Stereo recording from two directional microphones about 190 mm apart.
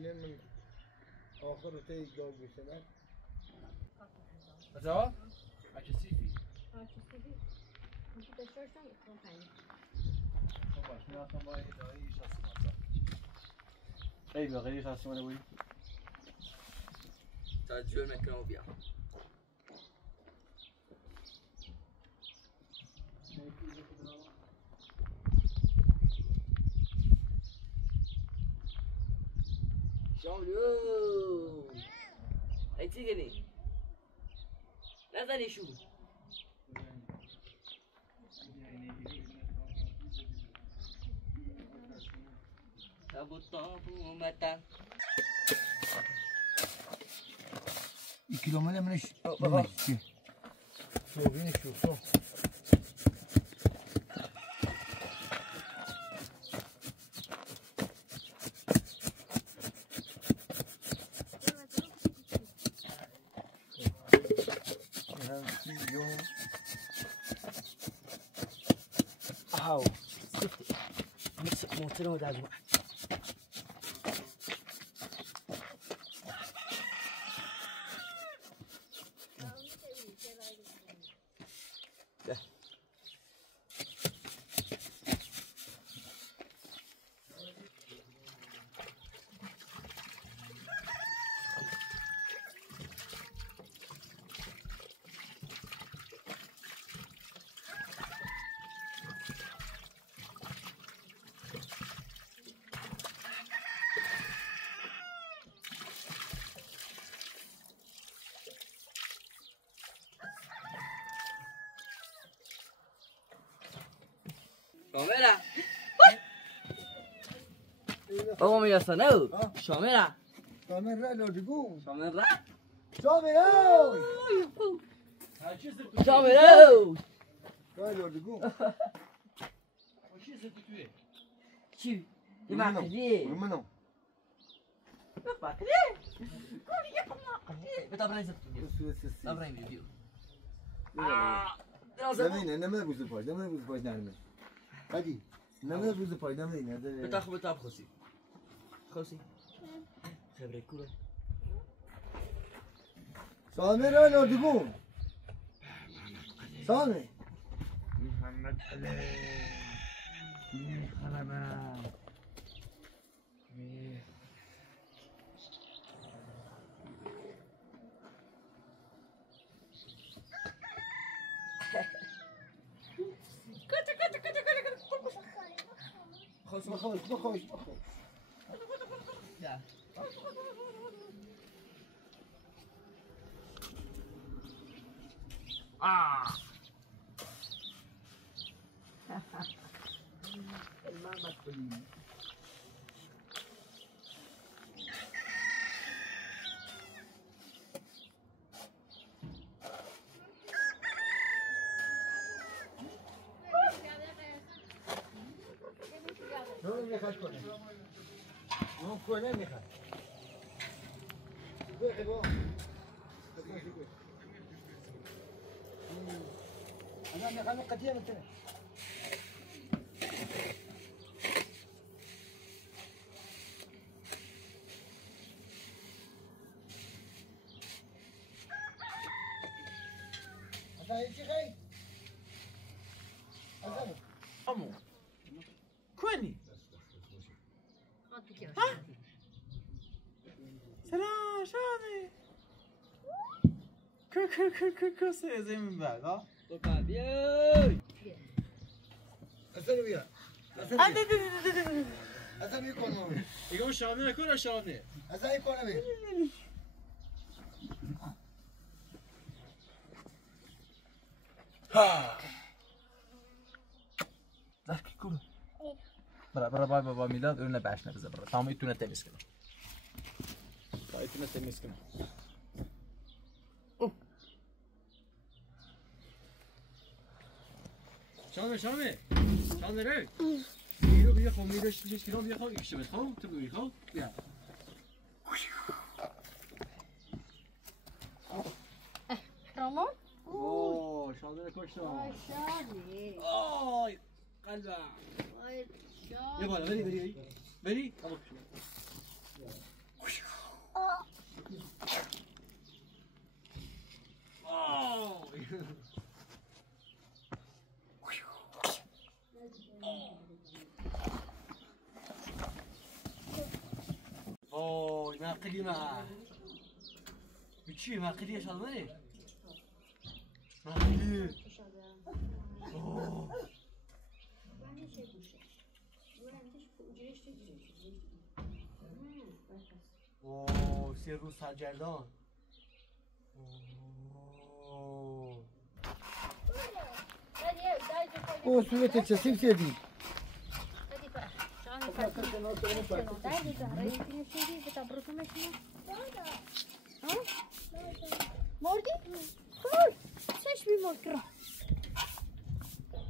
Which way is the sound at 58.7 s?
10° left (ahead or behind).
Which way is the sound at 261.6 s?
15° left (ahead or behind).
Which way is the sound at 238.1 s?
70° left (ahead or behind).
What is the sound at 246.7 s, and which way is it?
A man's voice, 50° left (ahead or behind).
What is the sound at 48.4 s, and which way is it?
Speech, 40° left (ahead or behind).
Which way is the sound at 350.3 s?
25° right (ahead or behind).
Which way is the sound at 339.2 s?
10° right (ahead or behind).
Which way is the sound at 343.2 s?
5° right (ahead or behind).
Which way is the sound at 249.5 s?
70° left (ahead or behind).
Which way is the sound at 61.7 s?
15° left (ahead or behind).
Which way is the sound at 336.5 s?
15° right (ahead or behind).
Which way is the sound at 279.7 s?
75° left (ahead or behind).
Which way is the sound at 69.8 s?
25° left (ahead or behind).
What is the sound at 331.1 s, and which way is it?
Speech, 5° left (ahead or behind).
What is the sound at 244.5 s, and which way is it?
Speech, centre (ahead or behind).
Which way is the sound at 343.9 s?
30° right (ahead or behind).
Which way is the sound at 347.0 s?
30° right (ahead or behind).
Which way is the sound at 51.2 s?
45° left (ahead or behind).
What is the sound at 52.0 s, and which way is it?
Chopping, 10° left (ahead or behind).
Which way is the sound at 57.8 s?
5° right (ahead or behind).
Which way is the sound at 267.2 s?
10° right (ahead or behind).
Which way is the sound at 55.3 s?
5° left (ahead or behind).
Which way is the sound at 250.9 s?
10° left (ahead or behind).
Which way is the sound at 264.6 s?
10° left (ahead or behind).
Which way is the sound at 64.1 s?
65° left (ahead or behind).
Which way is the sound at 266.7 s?
Centre (ahead or behind).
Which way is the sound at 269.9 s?
40° left (ahead or behind).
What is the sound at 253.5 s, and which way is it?
A man's voice, 50° left (ahead or behind).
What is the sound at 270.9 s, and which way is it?
Rub, 45° right (ahead or behind).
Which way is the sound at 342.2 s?
25° right (ahead or behind).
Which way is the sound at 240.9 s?
Centre (ahead or behind).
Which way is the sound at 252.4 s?
70° left (ahead or behind).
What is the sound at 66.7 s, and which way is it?
Rub, 20° left (ahead or behind).